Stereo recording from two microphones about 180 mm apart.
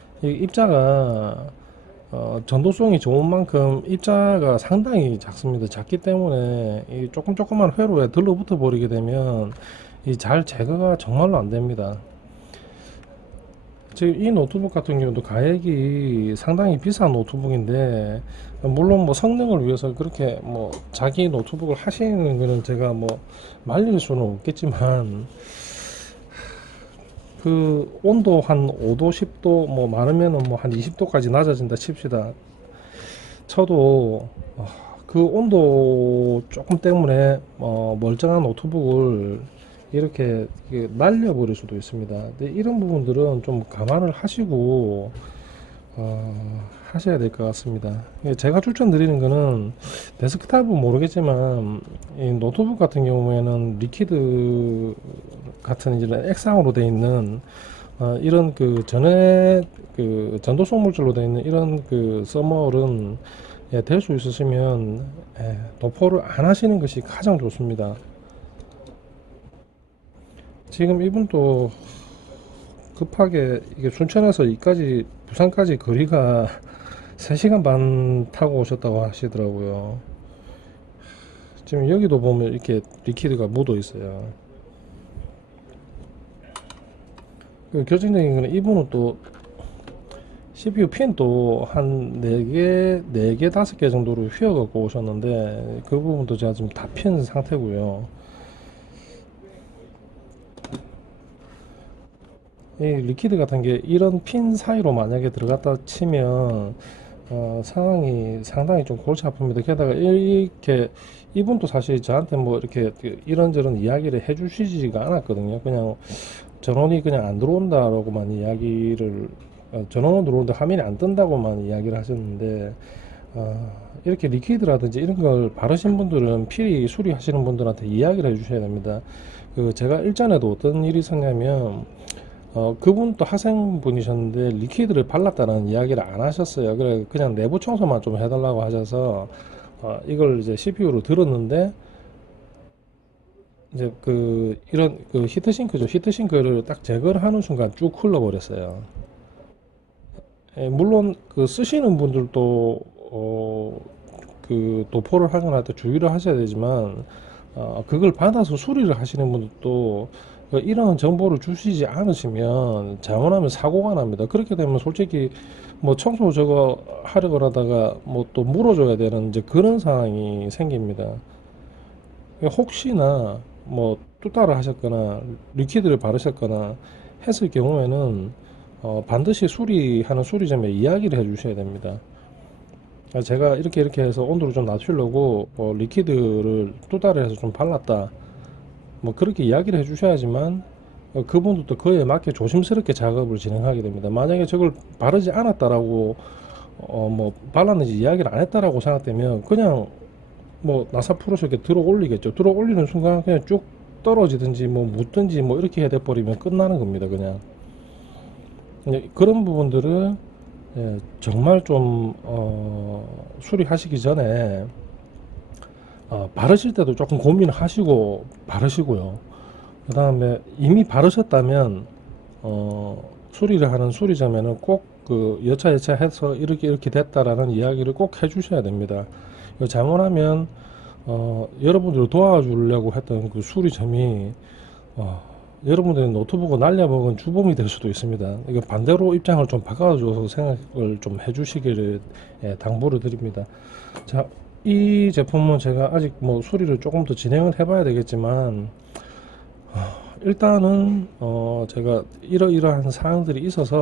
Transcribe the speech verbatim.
입자가 어, 전도성이 좋은 만큼 입자가 상당히 작습니다. 작기 때문에 이 조금 조그만 회로에 들러붙어 버리게 되면 이 잘 제거가 정말로 안 됩니다. 지금 이 노트북 같은 경우도 가액이 상당히 비싼 노트북인데, 물론 뭐 성능을 위해서 그렇게 뭐 자기 노트북을 하시는 거는 제가 뭐 말릴 수는 없겠지만, 그 온도 한 오 도 십 도 뭐 많으면은 뭐 한 이십 도까지 낮아진다 칩시다 쳐도 그 온도 조금 때문에 어 멀쩡한 노트북을 이렇게 날려 버릴 수도 있습니다. 근데 이런 부분들은 좀 감안을 하시고 어 하셔야 될 것 같습니다. 제가 추천드리는 거는 데스크탑은 모르겠지만 이 노트북 같은 경우에는 리퀴드 같은 이런 액상으로 되어 있는 어, 이런 그 전에 그 전도성 물질로 되어 있는 이런 그 써멀은 예, 될 수 있으시면 예, 도포를 안 하시는 것이 가장 좋습니다. 지금 이분도 급하게 이게 순천에서 이까지 부산까지 거리가 세 시간 반 타고 오셨다고 하시더라고요. 지금 여기도 보면 이렇게 리퀴드가 묻어 있어요. 그 결정적인 거는 이분은 또 씨피유 핀도 한 네 개, 네 개, 다섯 개 정도로 휘어 갖고 오셨는데 그 부분도 제가 지금 다 핀 상태고요. 이 리퀴드 같은 게 이런 핀 사이로 만약에 들어갔다 치면 어, 상황이 상당히 좀 골치 아픕니다. 게다가 이렇게 이분도 사실 저한테 뭐 이렇게 이런저런 이야기를 해 주시지가 않았거든요. 그냥 전원이 그냥 안 들어온다라고만 이야기를 어, 전원은 들어오는데 화면이 안 뜬다고만 이야기를 하셨는데 어, 이렇게 리퀴드라든지 이런 걸 바르신 분들은 필히 수리하시는 분들한테 이야기를 해 주셔야 됩니다. 그 제가 일전에도 어떤 일이 있었냐면 어, 그분도 학생분이셨는데 리퀴드를 발랐다는 이야기를 안 하셨어요. 그래 그냥 내부 청소만 좀 해달라고 하셔서 어, 이걸 이제 씨피유로 들었는데 이제 그 이런 그 히트싱크죠. 히트싱크를 딱 제거를 하는 순간 쭉 흘러 버렸어요. 예, 물론 그 쓰시는 분들도 어, 그 도포를 하거나 할 때 주의를 하셔야 되지만 어, 그걸 받아서 수리를 하시는 분들도 이런 정보를 주시지 않으시면 잘못하면 사고가 납니다. 그렇게 되면 솔직히 뭐 청소 저거 하려고 하다가 뭐 또 물어줘야 되는 이제 그런 상황이 생깁니다. 혹시나 뭐 뚜따를 하셨거나 리퀴드를 바르셨거나 했을 경우에는 어 반드시 수리하는 수리점에 이야기를 해 주셔야 됩니다. 제가 이렇게 이렇게 해서 온도를 좀 낮추려고 뭐 리퀴드를 뚜따를 해서 좀 발랐다, 뭐 그렇게 이야기를 해 주셔야지만 그분도 또 그에 맞게 조심스럽게 작업을 진행하게 됩니다. 만약에 저걸 바르지 않았다라고 어 뭐 발랐는지 이야기를 안 했다라고 생각되면 그냥 뭐 나사 풀어서 이렇게 들어 올리겠죠. 들어 올리는 순간 그냥 쭉 떨어지든지 뭐 묻든지 뭐 이렇게 돼 버리면 끝나는 겁니다. 그냥 그런 부분들을 예, 정말 좀 어 수리하시기 전에 어, 바르실 때도 조금 고민하시고 바르시고요. 그 다음에 이미 바르셨다면 어, 수리를 하는 수리점에는 꼭 그 여차여차 해서 이렇게 이렇게 됐다라는 이야기를 꼭 해주셔야 됩니다. 잘못하면 어, 여러분들을 도와주려고 했던 그 수리점이 어, 여러분들의 노트북을 날려먹은 주범이 될 수도 있습니다. 이거 반대로 입장을 좀 바꿔줘서 생각을 좀 해주시기를 예, 당부를 드립니다. 자, 이 제품은 제가 아직 뭐 수리를 조금 더 진행을 해봐야 되겠지만 어, 일단은 어, 제가 이러이러한 사항들이 있어서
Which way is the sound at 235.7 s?
40° right (ahead or behind).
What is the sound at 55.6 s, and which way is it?
Speech, 55° right (ahead or behind).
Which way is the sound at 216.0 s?
45° right (ahead or behind).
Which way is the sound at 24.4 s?
35° right (ahead or behind).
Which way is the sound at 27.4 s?
55° right (ahead or behind).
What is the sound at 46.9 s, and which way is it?
Speech, 55° right (ahead or behind).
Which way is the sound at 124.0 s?
55° right (ahead or behind).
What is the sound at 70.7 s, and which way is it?
Speech, 55° right (ahead or behind).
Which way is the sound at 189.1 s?
40° right (ahead or behind).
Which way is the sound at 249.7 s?
50° right (ahead or behind).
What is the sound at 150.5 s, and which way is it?
Speech, 40° right (ahead or behind).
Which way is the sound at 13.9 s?
50° right (ahead or behind).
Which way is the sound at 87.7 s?
55° right (ahead or behind).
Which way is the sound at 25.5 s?
45° right (ahead or behind).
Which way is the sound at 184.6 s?
40° right (ahead or behind).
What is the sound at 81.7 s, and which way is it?
Speech, 55° right (ahead or behind).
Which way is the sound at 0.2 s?
45° right (ahead or behind).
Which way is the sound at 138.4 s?
35° right (ahead or behind).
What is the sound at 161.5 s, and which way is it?
Speech, 35° right (ahead or behind).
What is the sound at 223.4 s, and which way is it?
Speech, 40° right (ahead or behind).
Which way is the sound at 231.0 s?
45° right (ahead or behind).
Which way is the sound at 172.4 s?
40° right (ahead or behind).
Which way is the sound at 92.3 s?
45° right (ahead or behind).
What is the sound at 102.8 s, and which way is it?
Speech, 55° right (ahead or behind).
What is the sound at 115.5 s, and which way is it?
Speech, 40° right (ahead or behind).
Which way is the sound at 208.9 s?
40° right (ahead or behind).